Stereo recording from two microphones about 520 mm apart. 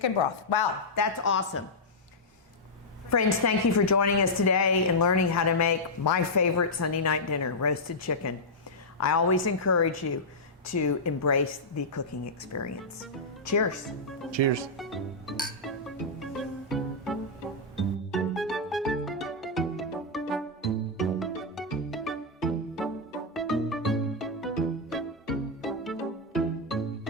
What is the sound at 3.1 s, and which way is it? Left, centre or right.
A woman's voice, left.